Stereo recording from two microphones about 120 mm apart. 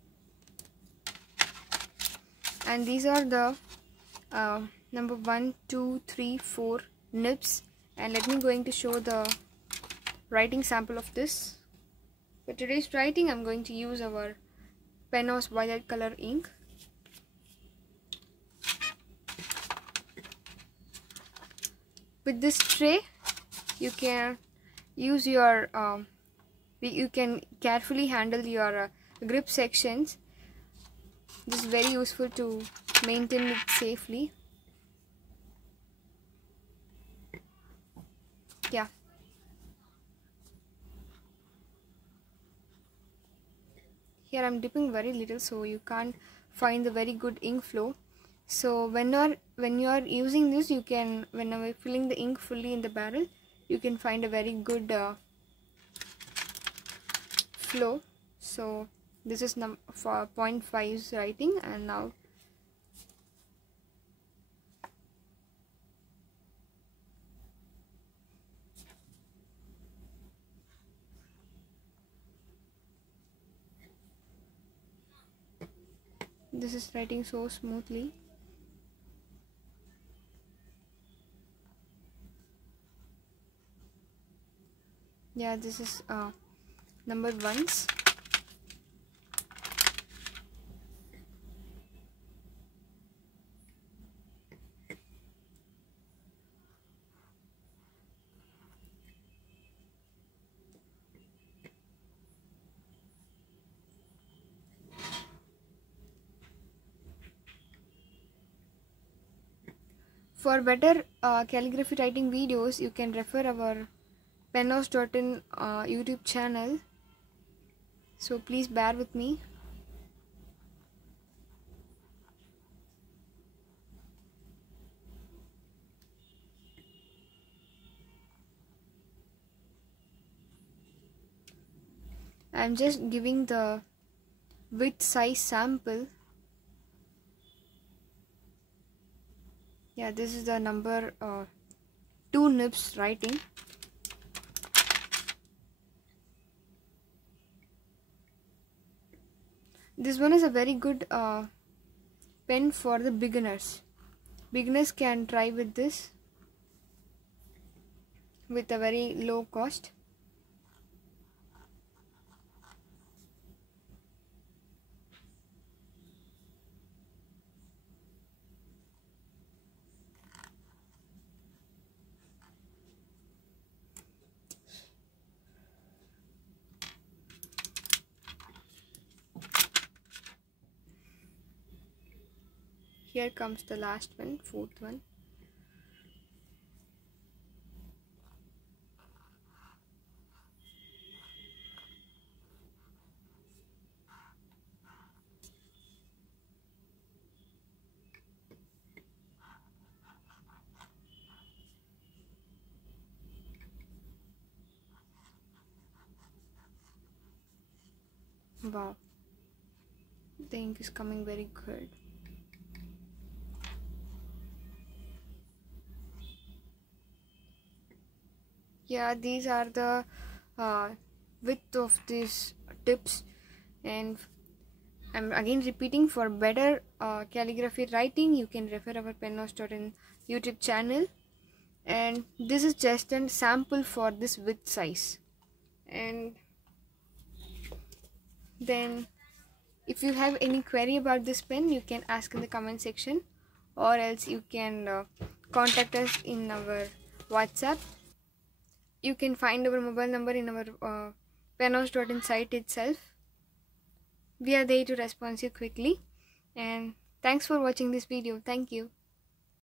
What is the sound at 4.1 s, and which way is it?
Speech, 15° right (ahead or behind).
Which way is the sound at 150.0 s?
30° right (ahead or behind).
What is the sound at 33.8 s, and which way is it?
A woman's voice, 15° right (ahead or behind).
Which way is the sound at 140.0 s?
25° right (ahead or behind).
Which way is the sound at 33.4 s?
10° left (ahead or behind).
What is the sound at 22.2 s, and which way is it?
Speech, 25° right (ahead or behind).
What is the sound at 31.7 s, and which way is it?
A woman's voice, 25° right (ahead or behind).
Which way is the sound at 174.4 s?
30° right (ahead or behind).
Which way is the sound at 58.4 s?
20° right (ahead or behind).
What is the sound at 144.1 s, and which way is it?
Typing, 10° left (ahead or behind).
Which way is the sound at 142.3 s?
30° right (ahead or behind).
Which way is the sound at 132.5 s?
30° right (ahead or behind).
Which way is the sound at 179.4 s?
15° left (ahead or behind).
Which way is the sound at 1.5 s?
5° right (ahead or behind).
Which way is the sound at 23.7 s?
10° right (ahead or behind).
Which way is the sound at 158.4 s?
25° right (ahead or behind).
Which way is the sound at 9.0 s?
10° right (ahead or behind).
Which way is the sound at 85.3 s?
30° right (ahead or behind).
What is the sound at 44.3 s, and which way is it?
A woman's voice, 25° right (ahead or behind).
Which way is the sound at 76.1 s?
30° right (ahead or behind).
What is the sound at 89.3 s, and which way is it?
Computer keyboard, 10° left (ahead or behind).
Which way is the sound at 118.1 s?
30° right (ahead or behind).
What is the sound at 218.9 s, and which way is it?
Speech, 5° right (ahead or behind).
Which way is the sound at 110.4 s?
30° right (ahead or behind).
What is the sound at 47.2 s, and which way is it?
Speech, 25° right (ahead or behind).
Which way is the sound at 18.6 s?
5° left (ahead or behind).